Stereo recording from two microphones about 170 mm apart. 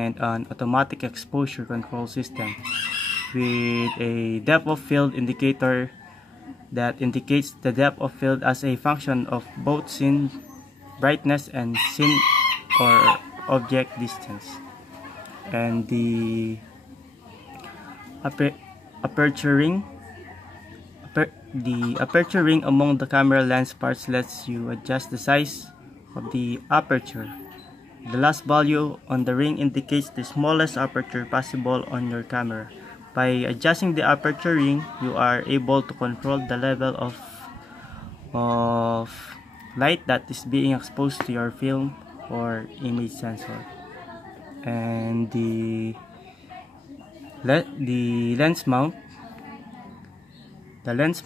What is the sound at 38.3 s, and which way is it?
Mantra, 25° right (ahead or behind).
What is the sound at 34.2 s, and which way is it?
Speech, centre (ahead or behind).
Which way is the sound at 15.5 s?
10° right (ahead or behind).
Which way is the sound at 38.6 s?
5° right (ahead or behind).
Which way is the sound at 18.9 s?
5° right (ahead or behind).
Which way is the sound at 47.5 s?
Centre (ahead or behind).